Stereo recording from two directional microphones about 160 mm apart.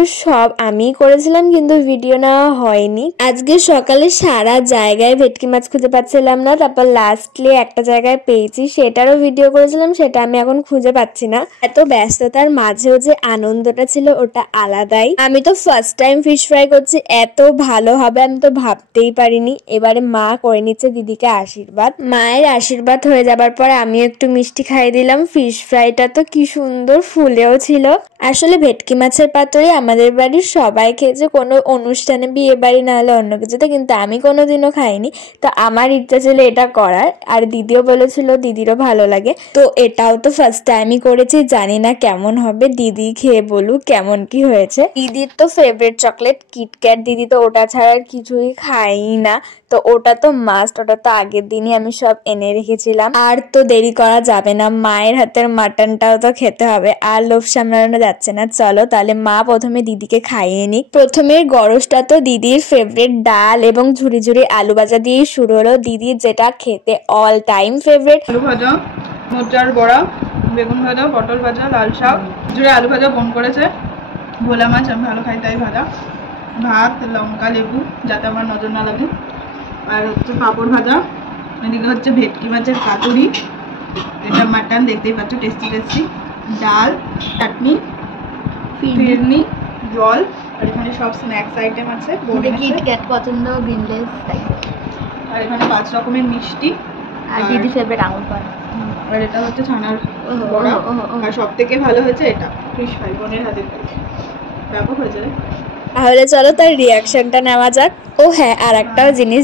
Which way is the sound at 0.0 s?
35° left (ahead or behind).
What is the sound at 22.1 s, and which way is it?
A woman's voice, 55° left (ahead or behind).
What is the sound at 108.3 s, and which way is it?
A woman's voice, 55° left (ahead or behind).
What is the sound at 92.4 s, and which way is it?
A woman's voice, 40° right (ahead or behind).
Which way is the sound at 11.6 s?
45° left (ahead or behind).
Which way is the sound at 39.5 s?
55° left (ahead or behind).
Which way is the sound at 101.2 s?
90° left.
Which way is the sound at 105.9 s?
45° left (ahead or behind).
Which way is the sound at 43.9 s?
45° left (ahead or behind).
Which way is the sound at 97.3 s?
10° right (ahead or behind).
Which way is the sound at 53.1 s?
50° left (ahead or behind).